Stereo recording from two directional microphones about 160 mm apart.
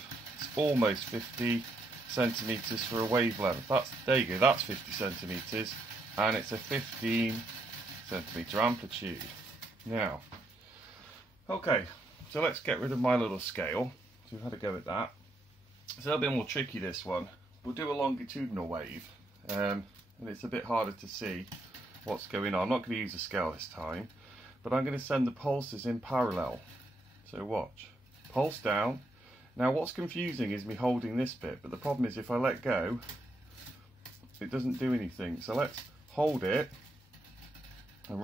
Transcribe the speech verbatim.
It's almost fifty centimetres for a wavelength. That's, there you go, that's fifty centimetres, and it's a fifteen centimetre amplitude. Now, okay, so let's get rid of my little scale. So we've had a go at that. It's a little bit more tricky, this one. We'll do a longitudinal wave, um, and it's a bit harder to see what's going on. I'm not going to use a scale this time, but I'm going to send the pulses in parallel. So watch. Pulse down. Now what's confusing is me holding this bit, but the problem is if I let go, it doesn't do anything. So let's hold it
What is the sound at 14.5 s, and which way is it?
Speech, 25° left (ahead or behind).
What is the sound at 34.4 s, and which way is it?
Speech, 5° right (ahead or behind).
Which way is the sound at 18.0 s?
10° right (ahead or behind).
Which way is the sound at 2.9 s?
20° right (ahead or behind).